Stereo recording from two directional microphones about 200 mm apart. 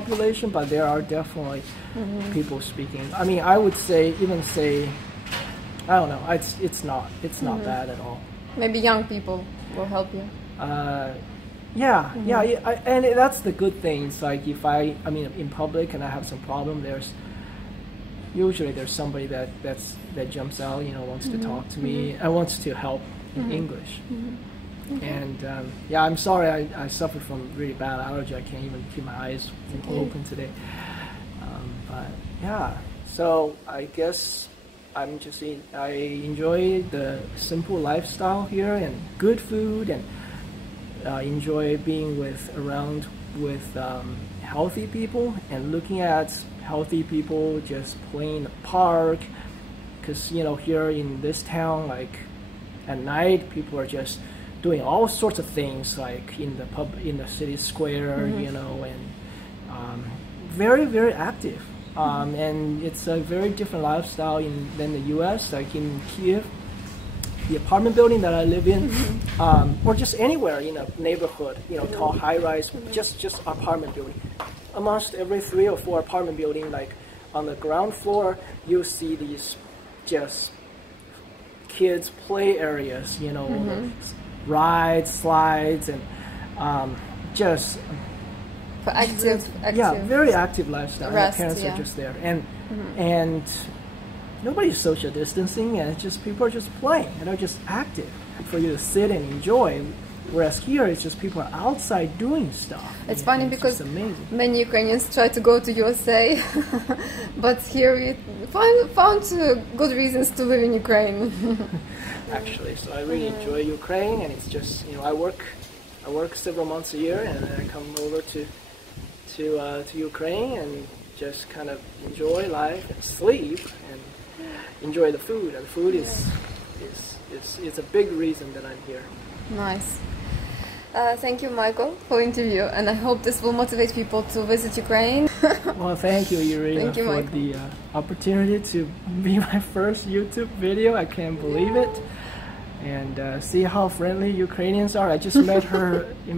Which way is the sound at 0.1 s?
10° left (ahead or behind).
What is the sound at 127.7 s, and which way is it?
Speech, 10° left (ahead or behind).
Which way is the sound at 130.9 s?
15° right (ahead or behind).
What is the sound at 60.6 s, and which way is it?
Speech, 10° left (ahead or behind).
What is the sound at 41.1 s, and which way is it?
Speech, 10° left (ahead or behind).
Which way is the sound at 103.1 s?
15° right (ahead or behind).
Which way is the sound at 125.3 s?
5° left (ahead or behind).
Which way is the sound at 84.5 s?
10° left (ahead or behind).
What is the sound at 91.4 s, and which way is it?
Speech, 10° left (ahead or behind).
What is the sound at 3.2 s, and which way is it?
A woman's voice, 10° left (ahead or behind).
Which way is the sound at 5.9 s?
10° left (ahead or behind).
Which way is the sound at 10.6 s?
10° left (ahead or behind).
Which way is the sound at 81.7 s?
10° left (ahead or behind).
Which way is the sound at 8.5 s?
15° right (ahead or behind).